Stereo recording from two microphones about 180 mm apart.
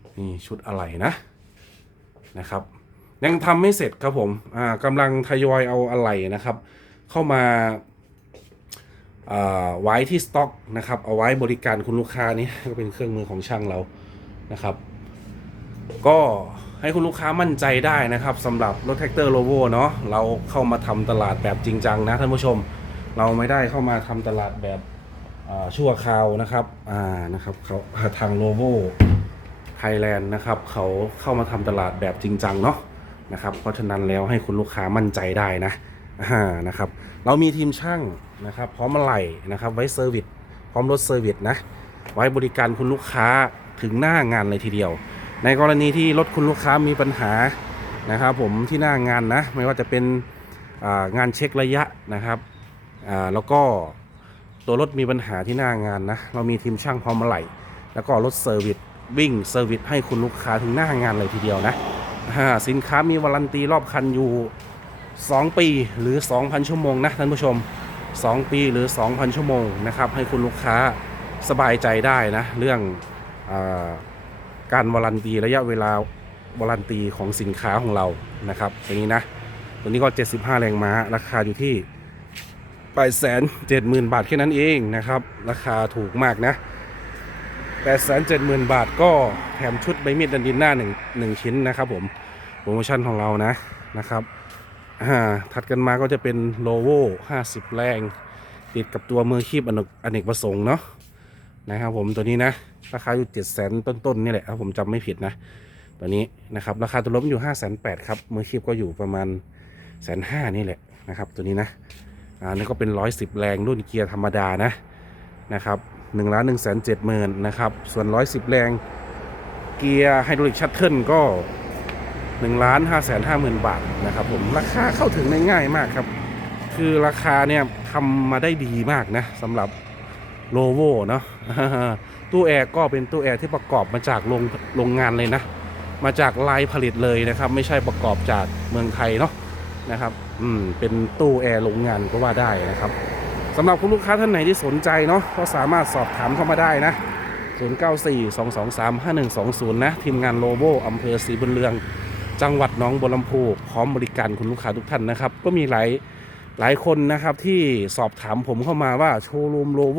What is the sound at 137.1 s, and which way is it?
Speech, centre (ahead or behind).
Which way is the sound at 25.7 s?
40° left (ahead or behind).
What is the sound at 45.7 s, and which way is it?
Speech, centre (ahead or behind).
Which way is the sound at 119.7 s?
10° left (ahead or behind).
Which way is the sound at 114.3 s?
10° left (ahead or behind).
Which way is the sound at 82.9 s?
5° left (ahead or behind).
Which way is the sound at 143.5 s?
20° left (ahead or behind).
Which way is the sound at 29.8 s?
10° left (ahead or behind).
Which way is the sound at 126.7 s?
5° left (ahead or behind).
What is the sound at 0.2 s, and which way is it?
Speech, centre (ahead or behind).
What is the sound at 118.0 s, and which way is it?
A man's voice, 20° left (ahead or behind).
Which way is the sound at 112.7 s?
Centre (ahead or behind).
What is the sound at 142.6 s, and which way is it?
Speech, 70° left (ahead or behind).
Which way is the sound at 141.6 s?
25° left (ahead or behind).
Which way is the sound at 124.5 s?
15° left (ahead or behind).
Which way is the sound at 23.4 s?
15° left (ahead or behind).